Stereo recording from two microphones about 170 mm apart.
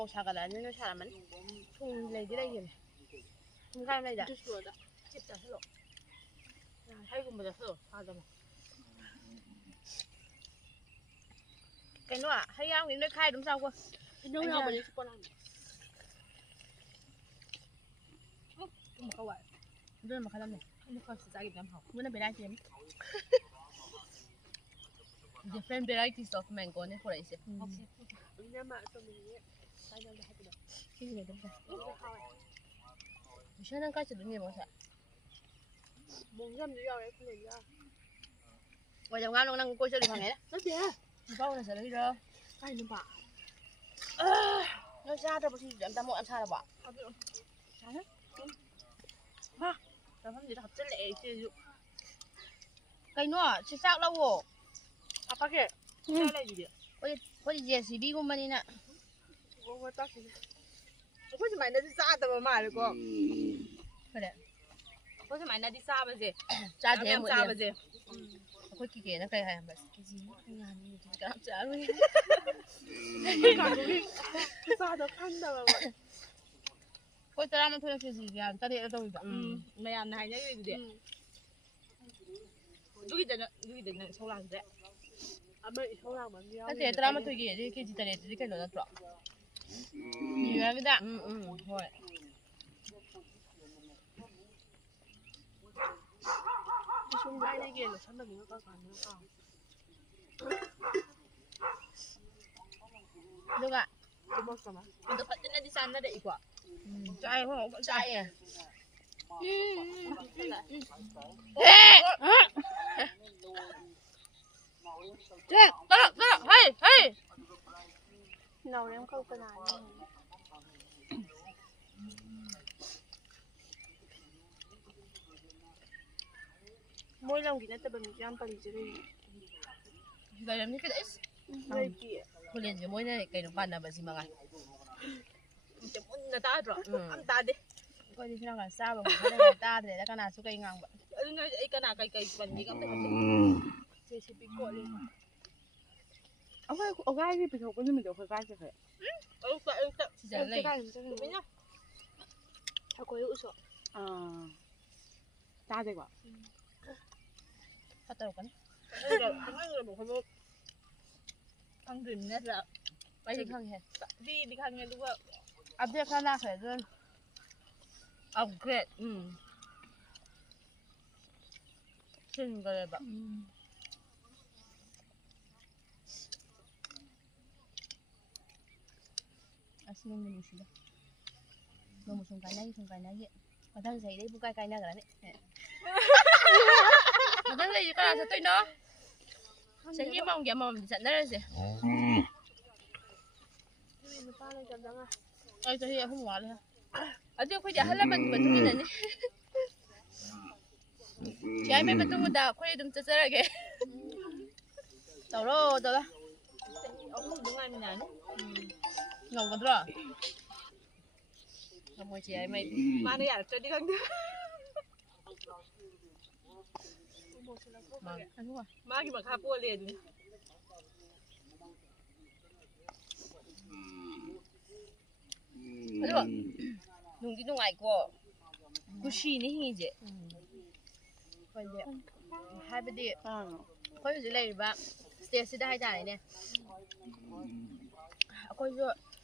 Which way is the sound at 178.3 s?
10° right (ahead or behind).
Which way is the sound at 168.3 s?
5° right (ahead or behind).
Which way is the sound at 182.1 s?
5° left (ahead or behind).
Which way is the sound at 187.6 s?
5° right (ahead or behind).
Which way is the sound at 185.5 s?
15° right (ahead or behind).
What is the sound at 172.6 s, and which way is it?
A woman's voice, 5° right (ahead or behind).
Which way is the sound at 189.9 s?
5° right (ahead or behind).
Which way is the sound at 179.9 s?
5° left (ahead or behind).